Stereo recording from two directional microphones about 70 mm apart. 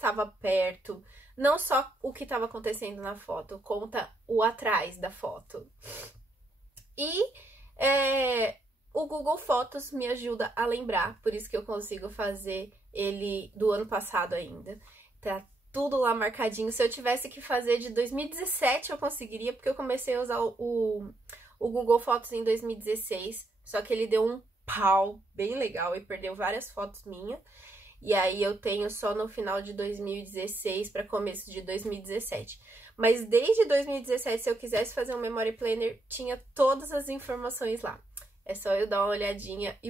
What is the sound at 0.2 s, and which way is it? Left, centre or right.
A woman's voice, right.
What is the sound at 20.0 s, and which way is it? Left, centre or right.
A woman's voice, right.